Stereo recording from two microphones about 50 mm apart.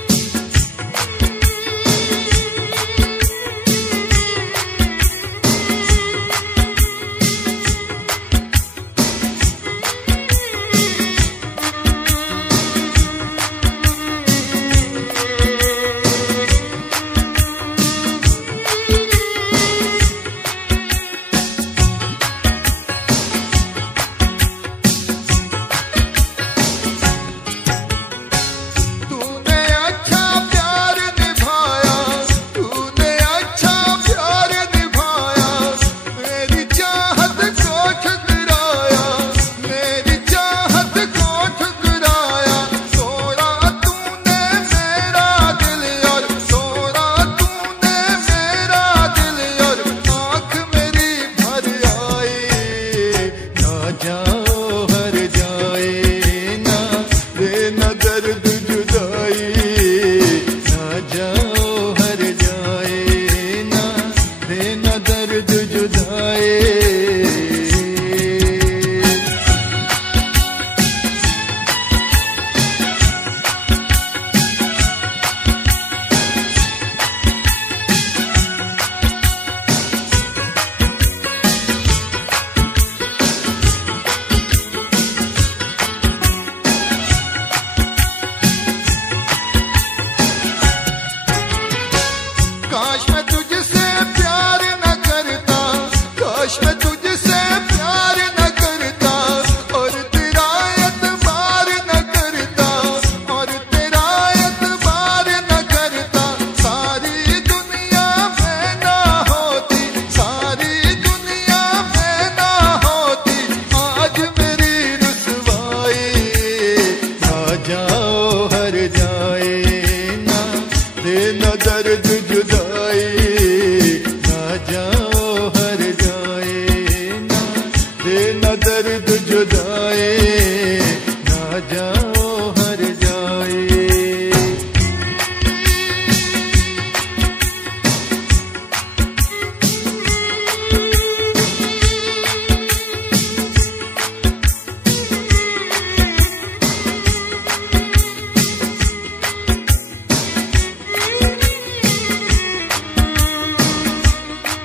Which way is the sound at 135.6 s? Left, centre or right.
Centre.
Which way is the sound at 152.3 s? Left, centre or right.
Left.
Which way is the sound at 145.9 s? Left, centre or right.
Left.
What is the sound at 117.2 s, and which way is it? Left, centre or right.
Music of bollywood, left.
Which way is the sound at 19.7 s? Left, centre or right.
Left.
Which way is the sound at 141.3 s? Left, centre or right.
Left.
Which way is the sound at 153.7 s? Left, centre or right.
Left.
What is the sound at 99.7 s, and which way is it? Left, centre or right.
Music, centre.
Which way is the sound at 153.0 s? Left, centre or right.
Left.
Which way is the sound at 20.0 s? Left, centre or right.
Left.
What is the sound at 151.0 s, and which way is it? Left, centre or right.
Music, left.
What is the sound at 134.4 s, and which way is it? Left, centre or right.
Music, left.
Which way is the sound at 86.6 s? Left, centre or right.
Left.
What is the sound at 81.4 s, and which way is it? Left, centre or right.
Music, centre.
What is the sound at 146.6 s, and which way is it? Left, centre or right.
Music, left.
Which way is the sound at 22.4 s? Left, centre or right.
Left.